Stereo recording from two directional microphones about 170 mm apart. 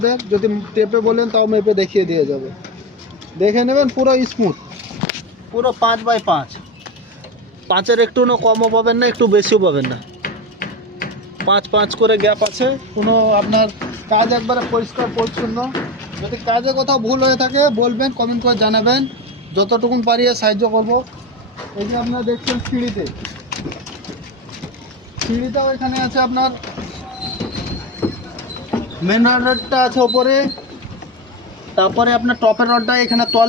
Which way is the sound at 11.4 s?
90° right.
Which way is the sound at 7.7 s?
90° right.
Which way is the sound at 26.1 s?
65° right (ahead or behind).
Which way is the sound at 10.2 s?
55° left (ahead or behind).